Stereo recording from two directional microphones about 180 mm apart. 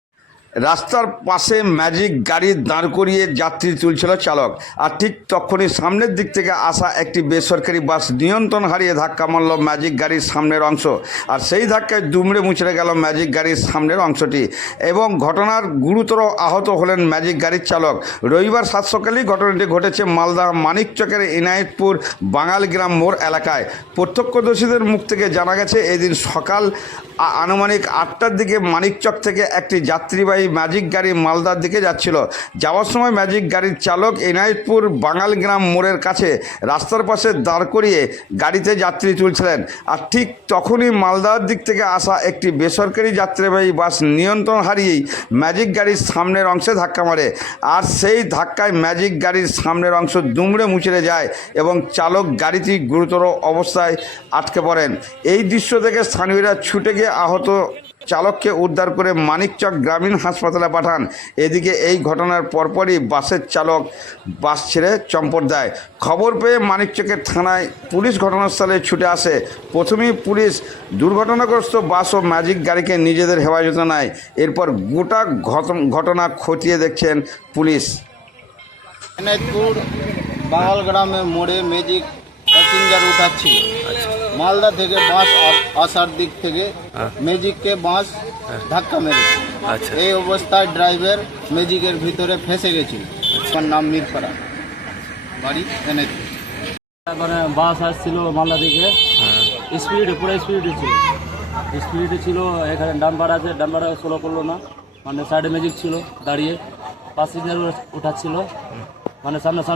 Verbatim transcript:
রাস্তার পাশে ম্যাজিক গাড়ি দাঁড় করিয়ে যাত্রী তুলছিল চালক, আর ঠিক তখনই সামনের দিক থেকে আসা একটি বেসরকারি বাস নিয়ন্ত্রণ হারিয়ে ধাক্কা মারল ম্যাজিক গাড়ির সামনের অংশ, আর সেই ধাক্কায় দুমড়ে মুচড়ে গেল ম্যাজিক গাড়ির সামনের অংশটি এবং ঘটনার গুরুতর আহত হলেন ম্যাজিক গাড়ির চালক। রবিবার সাত সকালেই ঘটনাটি ঘটেছে মালদা মানিকচকের ইনায়েতপুর বাঙালগ্রাম মোড় এলাকায়। প্রত্যক্ষদর্শীদের মুখ থেকে জানা গেছে, এদিন সকাল আনুমানিক আটটার দিকে মানিকচক থেকে একটি যাত্রীবাহী ম্যাজিক গাড়ি মালদার দিকে যাচ্ছিল। যাওয়ার সময় ম্যাজিক গাড়ির চালক ইনায়েতপুর বাঙালগ্রাম মোড়ের কাছে রাস্তার পাশে দাঁড় করিয়ে গাড়িতে যাত্রী তুলছিলেন, আর ঠিক তখনই মালদার দিক থেকে আসা একটি বেসরকারি যাত্রীবাহী বাস নিয়ন্ত্রণ হারিয়েই ম্যাজিক গাড়ির সামনের অংশে ধাক্কা মারে, আর সেই ধাক্কায় ম্যাজিক গাড়ির সামনের অংশ দুমড়ে মুচড়ে যায় এবং চালক গাড়িটি গুরুতর অবস্থায় আটকে পড়েন। এই দৃশ্য দেখে স্থানীয়রা ছুটে গিয়ে আহত চালককে উদ্ধার করে মানিকচক গ্রামীণ হাসপাতালে পাঠান। এদিকে এই ঘটনার পরপরই বাসের চালক বাস ছেড়ে চম্পট দেয়। খবর পেয়ে মানিকচকের থানায় পুলিশ ঘটনাস্থলে ছুটে আসে। প্রথমেই পুলিশ দুর্ঘটনাগ্রস্ত বাস ও ম্যাজিক গাড়িকে নিজেদের হেফাজতে নেয়। এরপর গোটা ঘটনা খতিয়ে দেখছেন পুলিশ। ইনায়েতপুর বাঙালগ্রামে মোড়ে ম্যাজিক প্যাসেঞ্জার উঠাচ্ছিল, মালদা থেকে বাস আসার দিক থেকে ম্যাজিককে বাস ধাক্কা মেরেছে। এই অবস্থায় ড্রাইভার ম্যাজিকের ভিতরে ফেসে গেছিল। তার নাম মিরপাড়া, বাড়ি ইনায়েতপুর। মানে বাস আসছিল মালদা থেকে, স্পিডে পুরো স্পিডে ছিল স্পিডে ছিল এখানে ডাম্পার আছে, ডাম্পার স্লো করলো না, মানে সাইডে ম্যাজিক ছিল দাঁড়িয়ে, প্যাসেঞ্জার উঠাচ্ছিল, মানে সামনে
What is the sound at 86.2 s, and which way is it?
Speech, 35° left (ahead or behind).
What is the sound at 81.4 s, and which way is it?
Speech, 35° left (ahead or behind).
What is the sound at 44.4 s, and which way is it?
Speech, 15° left (ahead or behind).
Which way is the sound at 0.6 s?
20° left (ahead or behind).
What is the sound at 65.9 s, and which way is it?
A man's voice, 20° left (ahead or behind).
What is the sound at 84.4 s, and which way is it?
Speech, 40° left (ahead or behind).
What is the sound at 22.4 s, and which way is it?
Speech, 20° left (ahead or behind).